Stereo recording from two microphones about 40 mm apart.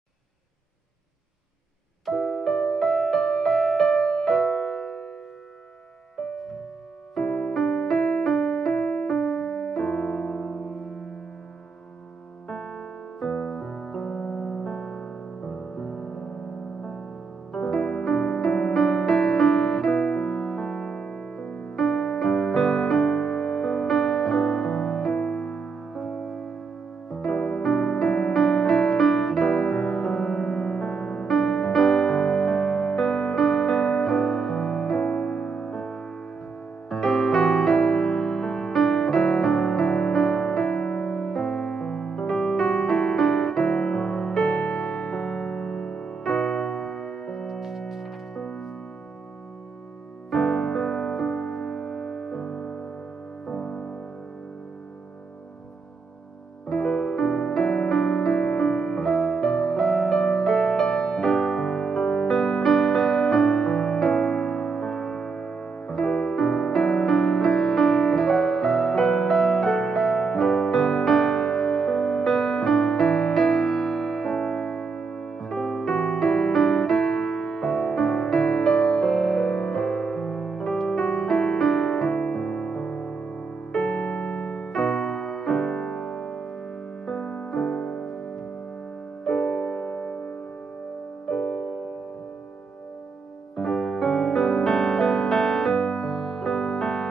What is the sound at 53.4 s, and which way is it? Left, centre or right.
Music, centre.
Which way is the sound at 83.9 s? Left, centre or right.
Left.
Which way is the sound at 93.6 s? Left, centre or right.
Centre.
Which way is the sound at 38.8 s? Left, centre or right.
Centre.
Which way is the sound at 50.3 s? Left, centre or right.
Centre.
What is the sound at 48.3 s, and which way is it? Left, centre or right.
Music, centre.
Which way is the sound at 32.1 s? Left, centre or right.
Centre.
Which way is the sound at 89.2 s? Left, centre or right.
Centre.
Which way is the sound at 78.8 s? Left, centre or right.
Centre.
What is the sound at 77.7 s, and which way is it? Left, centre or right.
Music, centre.